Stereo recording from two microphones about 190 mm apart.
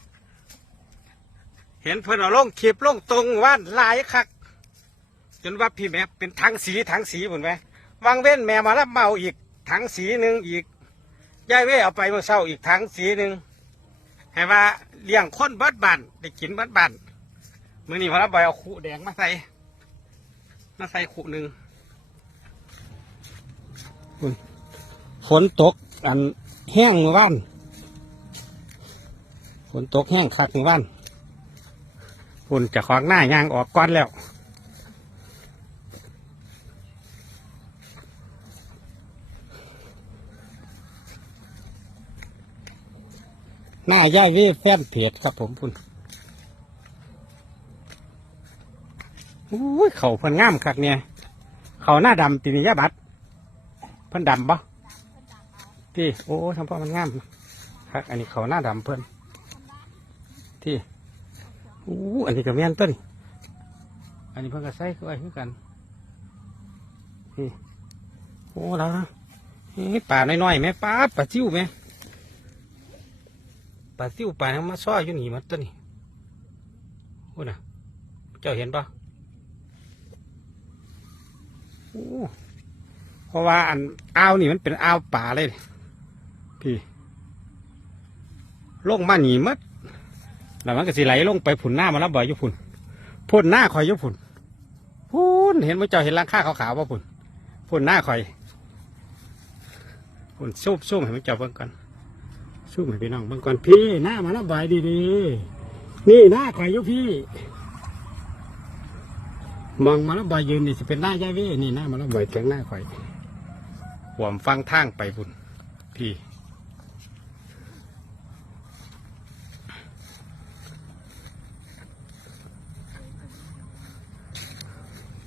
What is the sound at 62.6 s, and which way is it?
Speech, 10° right (ahead or behind).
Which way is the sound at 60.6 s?
5° right (ahead or behind).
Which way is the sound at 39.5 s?
30° right (ahead or behind).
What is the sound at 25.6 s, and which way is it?
Speech, 30° right (ahead or behind).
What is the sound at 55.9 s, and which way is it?
A man's voice, 10° right (ahead or behind).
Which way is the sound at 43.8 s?
30° right (ahead or behind).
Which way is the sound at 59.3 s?
55° left (ahead or behind).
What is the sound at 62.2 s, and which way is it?
Speech, 10° right (ahead or behind).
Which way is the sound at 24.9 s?
25° right (ahead or behind).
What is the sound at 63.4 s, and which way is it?
Music, 55° left (ahead or behind).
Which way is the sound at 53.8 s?
10° right (ahead or behind).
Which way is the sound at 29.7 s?
30° right (ahead or behind).